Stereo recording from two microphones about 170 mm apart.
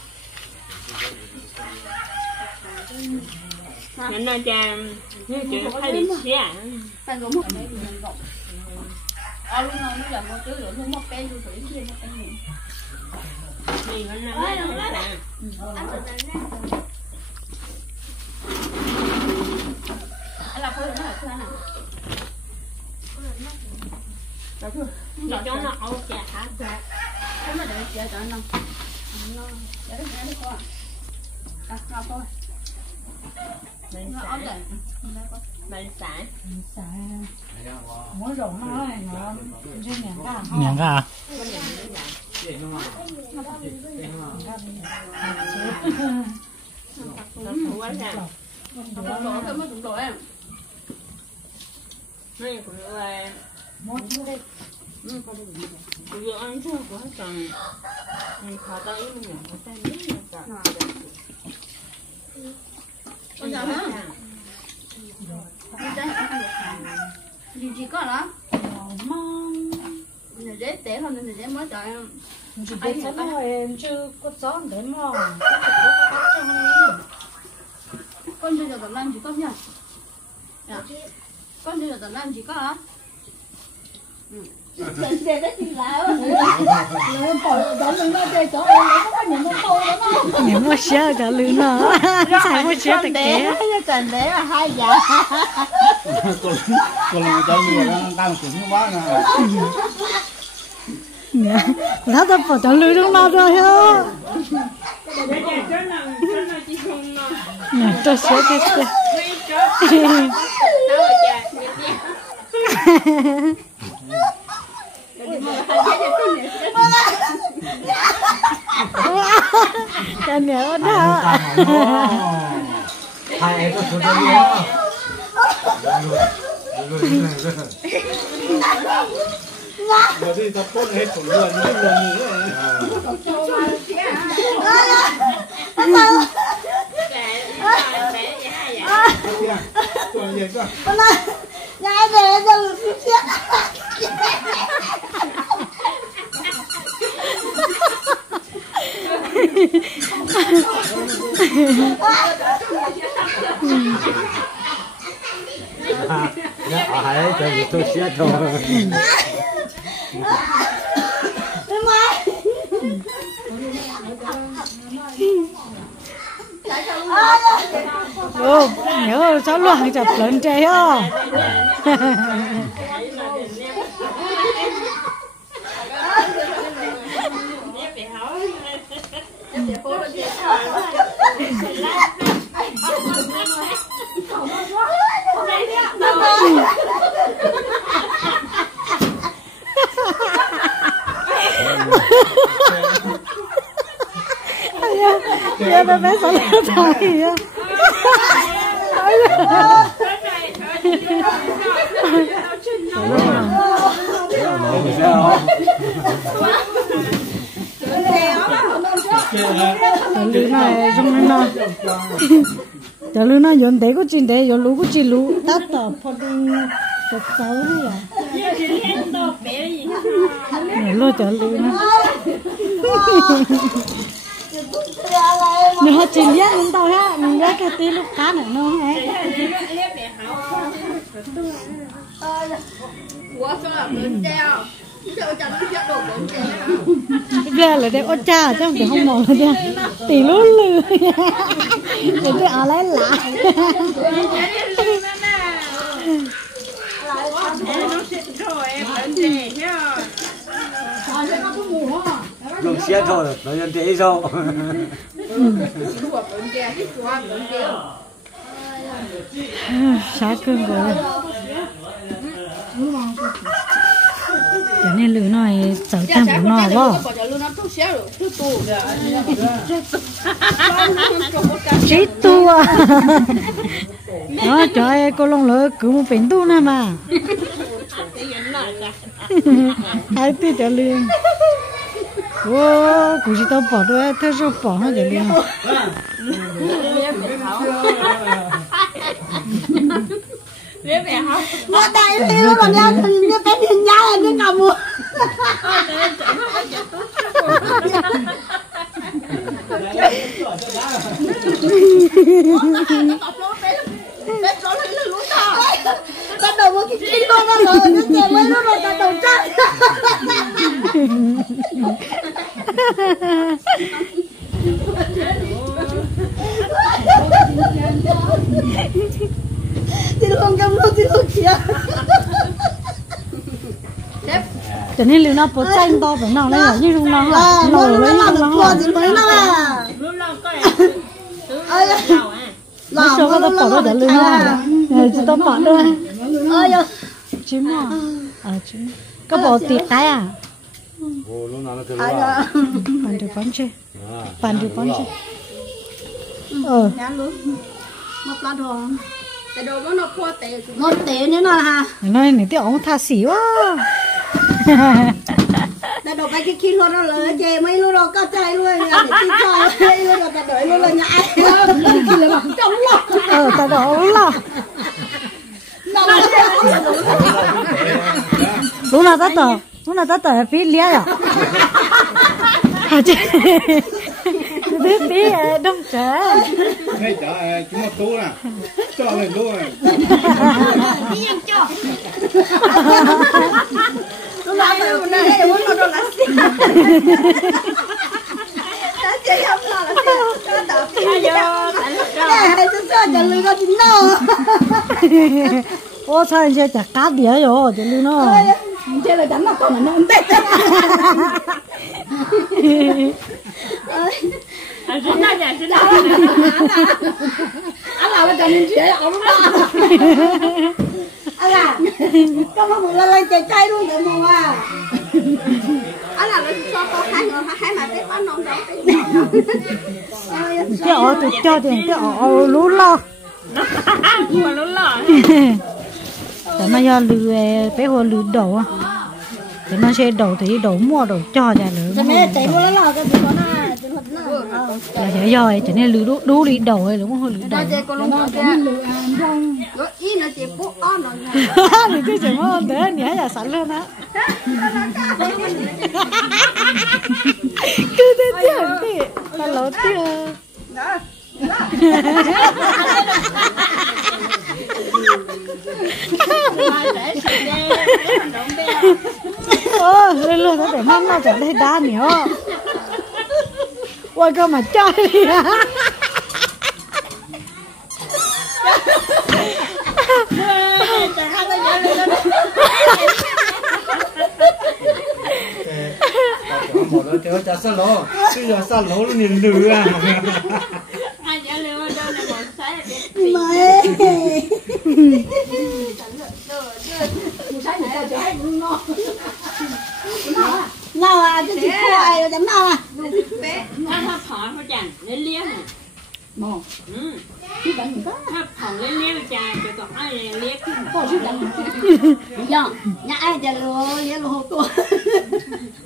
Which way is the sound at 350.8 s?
Centre (ahead or behind).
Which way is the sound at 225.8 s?
35° right (ahead or behind).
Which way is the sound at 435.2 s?
5° left (ahead or behind).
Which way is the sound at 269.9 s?
Centre (ahead or behind).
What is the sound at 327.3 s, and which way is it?
A child's voice, centre (ahead or behind).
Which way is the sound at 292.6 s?
15° left (ahead or behind).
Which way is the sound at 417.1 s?
20° left (ahead or behind).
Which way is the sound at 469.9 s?
Centre (ahead or behind).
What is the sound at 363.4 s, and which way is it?
Speech, 15° right (ahead or behind).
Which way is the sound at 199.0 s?
10° right (ahead or behind).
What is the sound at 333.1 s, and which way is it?
A woman's voice, 15° right (ahead or behind).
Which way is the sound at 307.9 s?
10° right (ahead or behind).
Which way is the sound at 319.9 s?
10° right (ahead or behind).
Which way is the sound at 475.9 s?
Centre (ahead or behind).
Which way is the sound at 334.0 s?
5° right (ahead or behind).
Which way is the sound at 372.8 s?
Centre (ahead or behind).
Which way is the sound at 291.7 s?
40° left (ahead or behind).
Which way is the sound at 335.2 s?
20° right (ahead or behind).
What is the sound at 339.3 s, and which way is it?
A woman's voice, 5° right (ahead or behind).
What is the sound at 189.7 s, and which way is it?
Snicker, 15° right (ahead or behind).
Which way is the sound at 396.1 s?
10° right (ahead or behind).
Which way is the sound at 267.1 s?
40° left (ahead or behind).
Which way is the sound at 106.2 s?
10° left (ahead or behind).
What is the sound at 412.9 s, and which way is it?
A woman's voice, 80° left.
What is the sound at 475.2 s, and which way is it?
Chuckle, 10° right (ahead or behind).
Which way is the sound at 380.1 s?
10° right (ahead or behind).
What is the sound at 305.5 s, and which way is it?
Chuckle, 15° right (ahead or behind).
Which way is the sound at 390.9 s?
10° right (ahead or behind).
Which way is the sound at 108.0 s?
5° left (ahead or behind).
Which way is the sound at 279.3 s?
5° left (ahead or behind).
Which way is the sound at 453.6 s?
5° right (ahead or behind).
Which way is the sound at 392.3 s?
65° left (ahead or behind).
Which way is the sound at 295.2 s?
15° left (ahead or behind).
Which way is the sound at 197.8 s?
15° right (ahead or behind).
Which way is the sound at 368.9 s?
Centre (ahead or behind).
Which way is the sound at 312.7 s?
10° left (ahead or behind).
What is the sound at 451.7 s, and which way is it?
A woman's voice, centre (ahead or behind).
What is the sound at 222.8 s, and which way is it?
A woman's voice, 10° right (ahead or behind).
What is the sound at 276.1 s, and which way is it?
Speech, 5° left (ahead or behind).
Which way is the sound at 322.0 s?
5° right (ahead or behind).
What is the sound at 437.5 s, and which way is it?
Speech, 20° left (ahead or behind).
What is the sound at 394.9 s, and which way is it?
Snicker, 10° right (ahead or behind).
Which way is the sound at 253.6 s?
20° left (ahead or behind).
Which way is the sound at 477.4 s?
55° left (ahead or behind).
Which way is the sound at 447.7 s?
Centre (ahead or behind).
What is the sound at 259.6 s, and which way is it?
A woman's voice, 5° right (ahead or behind).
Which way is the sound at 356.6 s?
70° left (ahead or behind).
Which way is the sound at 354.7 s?
Centre (ahead or behind).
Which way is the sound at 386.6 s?
10° right (ahead or behind).